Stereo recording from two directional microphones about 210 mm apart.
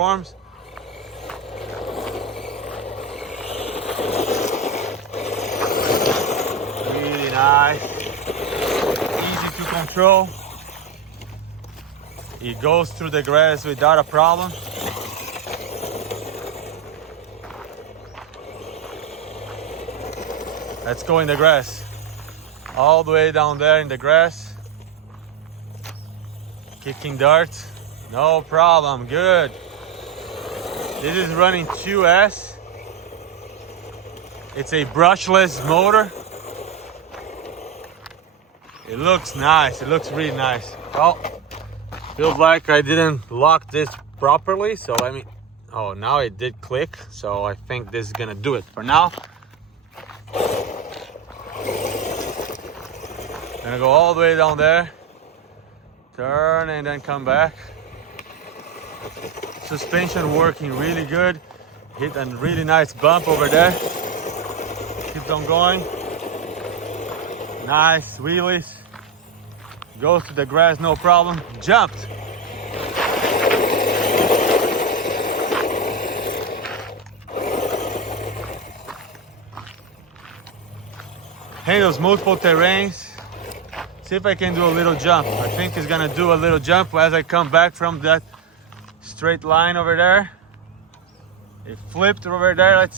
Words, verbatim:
Farms. Really nice. Easy to control. It goes through the grass without a problem. Let's go in the grass. All the way down there in the grass. Kicking dirt. No problem. Good. This is running two S. It's a brushless motor. It looks nice. It looks really nice. Oh, feels like I didn't lock this properly. So let me, oh, now it did click. So I think this is gonna do it for now. Gonna go all the way down there. Turn and then come back. Suspension working really good. Hit a really nice bump over there. Keep on going. Nice wheelies. Goes to the grass, no problem. Jumped. Handles multiple terrains. See if I can do a little jump. I think it's gonna do a little jump as I come back from that straight line over there. It flipped over there. Let's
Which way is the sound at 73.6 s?
45° left (ahead or behind).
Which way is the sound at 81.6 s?
Centre (ahead or behind).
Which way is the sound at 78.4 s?
35° left (ahead or behind).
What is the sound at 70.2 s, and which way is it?
Speech, 5° right (ahead or behind).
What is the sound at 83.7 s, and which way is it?
Speech, centre (ahead or behind).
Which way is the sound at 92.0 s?
5° right (ahead or behind).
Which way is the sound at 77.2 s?
35° left (ahead or behind).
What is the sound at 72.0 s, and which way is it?
Vehicle, 35° left (ahead or behind).